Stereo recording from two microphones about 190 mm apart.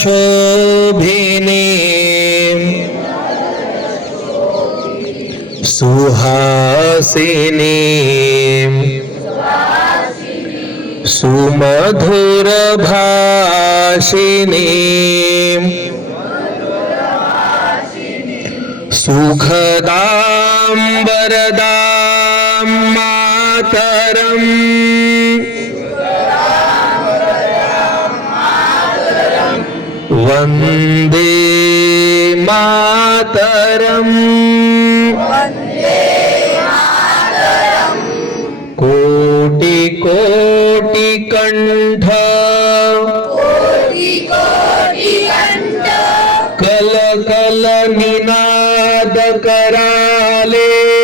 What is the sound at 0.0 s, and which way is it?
Mantra, 30° left (ahead or behind).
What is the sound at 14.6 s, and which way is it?
Mantra, 20° left (ahead or behind).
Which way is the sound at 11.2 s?
10° right (ahead or behind).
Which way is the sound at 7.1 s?
5° left (ahead or behind).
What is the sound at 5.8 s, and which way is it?
Speech, 20° left (ahead or behind).